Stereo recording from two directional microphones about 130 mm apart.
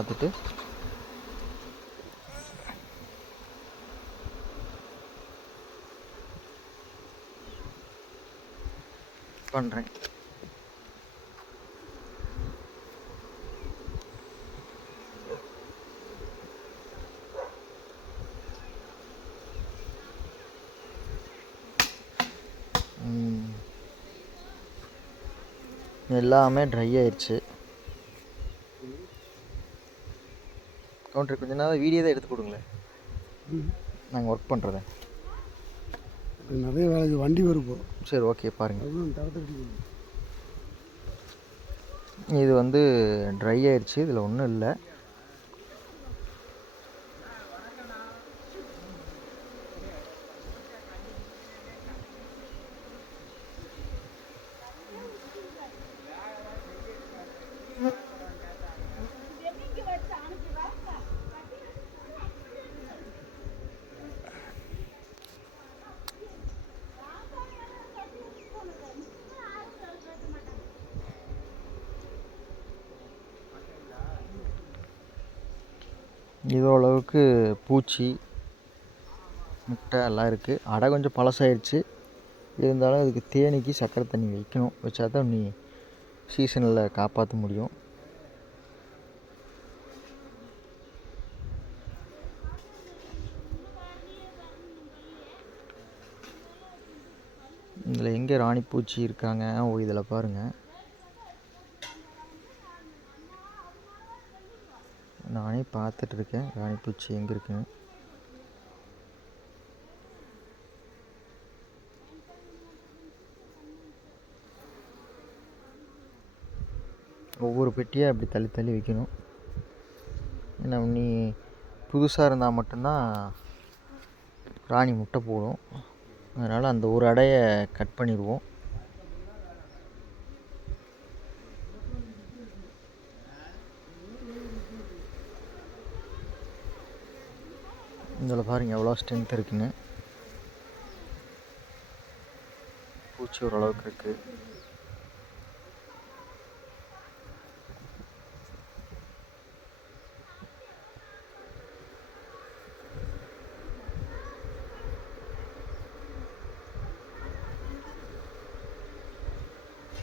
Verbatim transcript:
വന്നിട്ട് பண்றேன். எல்லாமே ட்ரை ஆயிடுச்சு. கவுண்டர் கொஞ்ச நேரம் வீடியோ தான் எடுத்து கொடுங்களேன், நாங்கள் ஒர்க் பண்ணுறத. நிறைய வேலைக்கு வண்டி வருப்போம். சரி ஓகே பாருங்கள். இது வந்து ட்ரை ஆயிடுச்சு, இதில் ஒன்றும் இல்லை. இது ஓரளவுக்கு பூச்சி முட்டை எல்லாம் இருக்குது. அடை கொஞ்சம் பழசாயிடுச்சு, இருந்தாலும் அதுக்கு தேனிக்கு சக்கரை தண்ணி வைக்கணும், வச்சா தான் நீ சீசனில் காப்பாற்ற முடியும். இதில் எங்கே ராணிப்பூச்சி இருக்காங்க? ஓ இதில் பாருங்கள், நானே பார்த்துட்ருக்கேன் ராணிப்பூச்சி எங்கே இருக்குன்னு. ஒவ்வொரு பெட்டியாக அப்படி தள்ளி தள்ளி வைக்கணும். ஏன்னா நீ புதுசாக இருந்தால் மட்டும்தான் ராணி முட்டை போடும், அதனால் அந்த ஒரு அடையை கட் பண்ணிடுவோம். இதில் பாருங்கள் எவ்வளோ ஸ்ட்ரென்த் இருக்குன்னு. பூச்சி ஓரளவுக்கு இருக்குது.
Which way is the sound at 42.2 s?
10° right (ahead or behind).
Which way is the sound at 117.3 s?
15° left (ahead or behind).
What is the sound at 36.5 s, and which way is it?
Speech, 15° left (ahead or behind).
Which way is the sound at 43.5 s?
10° right (ahead or behind).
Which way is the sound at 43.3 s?
10° left (ahead or behind).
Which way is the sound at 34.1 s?
20° left (ahead or behind).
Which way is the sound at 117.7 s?
15° left (ahead or behind).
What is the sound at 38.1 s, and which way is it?
Speech, 15° right (ahead or behind).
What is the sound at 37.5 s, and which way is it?
Speech, centre (ahead or behind).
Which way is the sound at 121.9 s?
Centre (ahead or behind).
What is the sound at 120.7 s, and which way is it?
Speech, 20° left (ahead or behind).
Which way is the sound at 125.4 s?
5° left (ahead or behind).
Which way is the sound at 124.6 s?
5° right (ahead or behind).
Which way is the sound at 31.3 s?
5° right (ahead or behind).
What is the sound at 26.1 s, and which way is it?
Speech, centre (ahead or behind).